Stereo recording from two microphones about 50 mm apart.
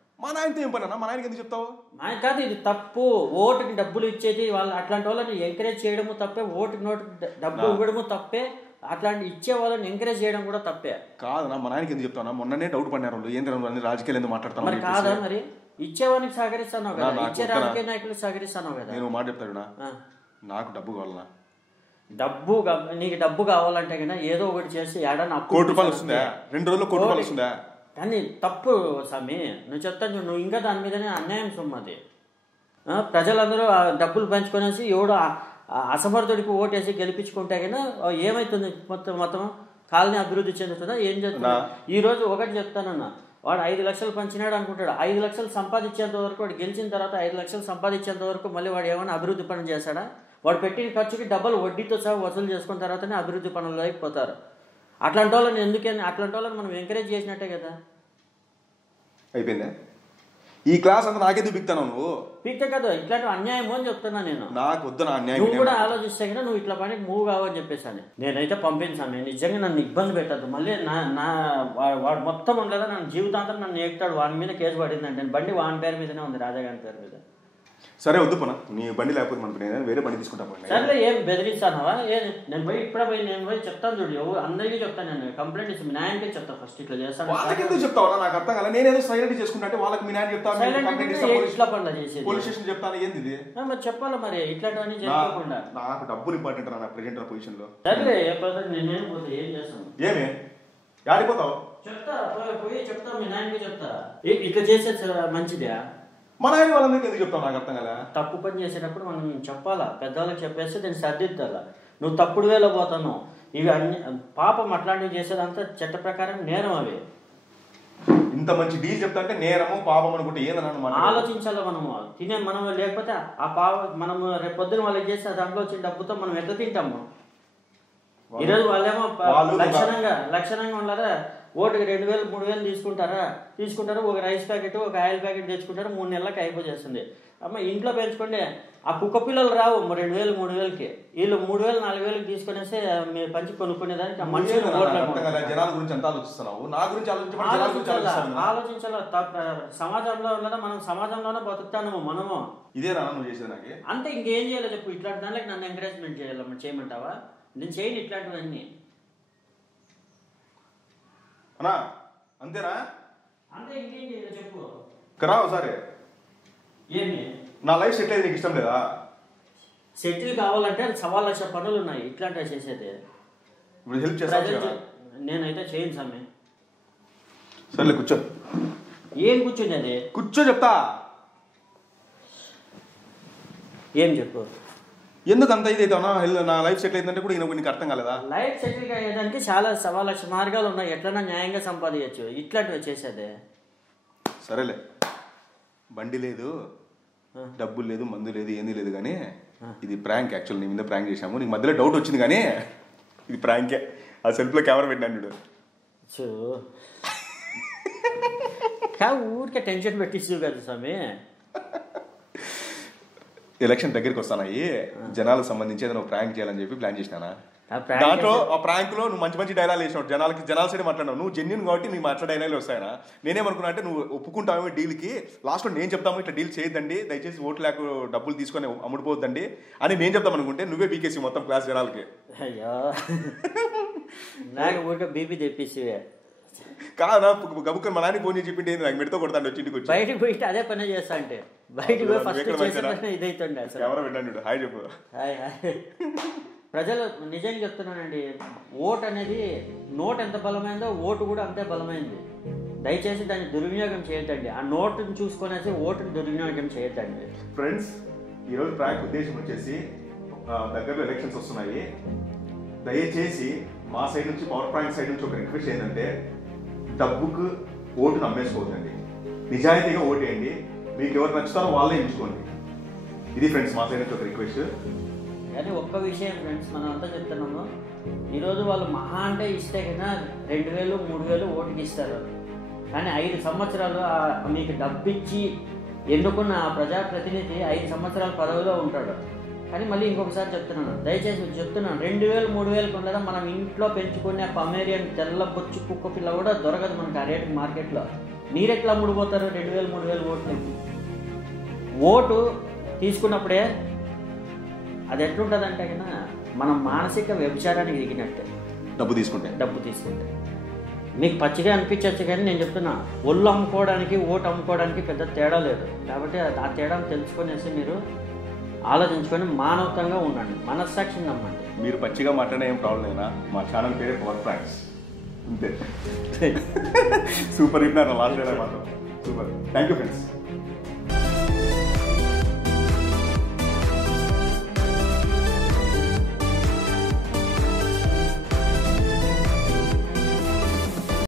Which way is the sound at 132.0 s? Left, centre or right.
Left.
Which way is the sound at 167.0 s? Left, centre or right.
Left.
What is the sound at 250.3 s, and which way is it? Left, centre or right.
Speech, left.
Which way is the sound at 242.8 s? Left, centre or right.
Left.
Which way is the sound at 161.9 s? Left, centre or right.
Centre.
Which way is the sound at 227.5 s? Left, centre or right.
Centre.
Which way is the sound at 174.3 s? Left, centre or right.
Left.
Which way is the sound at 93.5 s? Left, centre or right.
Left.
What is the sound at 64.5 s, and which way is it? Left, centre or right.
Speech, centre.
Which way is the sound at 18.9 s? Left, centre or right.
Centre.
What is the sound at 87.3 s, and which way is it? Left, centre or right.
Speech, centre.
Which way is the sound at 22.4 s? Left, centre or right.
Left.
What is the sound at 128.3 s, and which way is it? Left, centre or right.
Speech, left.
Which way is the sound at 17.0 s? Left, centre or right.
Left.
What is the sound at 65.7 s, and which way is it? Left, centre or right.
A man's voice, left.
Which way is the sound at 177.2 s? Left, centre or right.
Centre.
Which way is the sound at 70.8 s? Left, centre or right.
Left.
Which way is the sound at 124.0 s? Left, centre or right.
Left.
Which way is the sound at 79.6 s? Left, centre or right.
Left.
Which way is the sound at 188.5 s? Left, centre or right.
Left.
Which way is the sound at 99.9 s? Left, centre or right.
Left.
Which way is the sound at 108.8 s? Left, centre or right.
Centre.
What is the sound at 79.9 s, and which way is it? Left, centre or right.
A man's voice, left.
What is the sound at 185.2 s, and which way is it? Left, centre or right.
A man's voice, centre.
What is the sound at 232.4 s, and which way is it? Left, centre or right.
Speech, left.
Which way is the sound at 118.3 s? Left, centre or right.
Centre.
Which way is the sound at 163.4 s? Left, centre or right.
Left.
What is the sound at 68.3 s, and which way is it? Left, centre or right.
Speech, left.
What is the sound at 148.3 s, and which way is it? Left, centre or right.
A man's voice, left.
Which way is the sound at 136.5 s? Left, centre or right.
Left.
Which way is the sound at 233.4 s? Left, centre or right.
Centre.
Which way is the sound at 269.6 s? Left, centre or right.
Left.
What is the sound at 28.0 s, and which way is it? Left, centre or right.
Speech, left.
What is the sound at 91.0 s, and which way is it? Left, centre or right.
A man's voice, left.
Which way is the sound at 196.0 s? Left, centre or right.
Centre.